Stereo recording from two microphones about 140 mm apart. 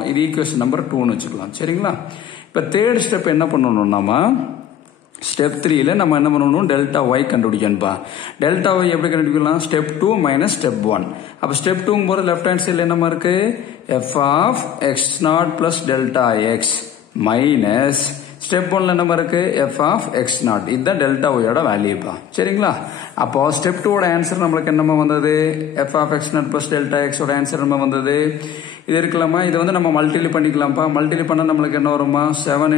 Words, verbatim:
இது equation number டூன்னு வச்சுக்கலாம். சரிங்களா? இப்போ தேர்ட் ஸ்டெப் என்ன பண்ணணும், நம்ம ஸ்டெப் த்ரீல நம்ம என்ன பண்ணணும், டெல்டா ஒய் கண்டுபிடிக்கணும்பா. டெல்டா ஒய் எப்படி கண்டுபிடிக்கலாம், step two minus step one. அப்போ ஸ்டெப் டூங்கும் போது லெஃப்ட் ஹேண்ட் சைடில் என்னமா இருக்கு, F of X not plus delta X minus step ஒன்ல என்ன இருக்கு, எஃப் ஆஃப் எக்ஸ் நாட். இதுதான் டெல்டா ஒயோட வேல்யூப்பா. சரிங்களா? அப்போ ஸ்டெப் டூவோட ஆன்சர் நம்மளுக்கு என்னமா வந்தது, F of X not plus delta எக்ஸோட ஆன்சர் என்ன வந்தது, இது இருக்கலாமா, இதை வந்து நம்ம மல்டிப்ளை பண்ணிக்கலாம்ப்பா. மல்டிப்ளை பண்ணா நம்மளுக்கு என்ன வருமா, செவன்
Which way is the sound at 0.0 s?
35° left (ahead or behind).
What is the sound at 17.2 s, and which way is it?
A man's voice, 35° left (ahead or behind).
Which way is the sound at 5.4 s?
40° left (ahead or behind).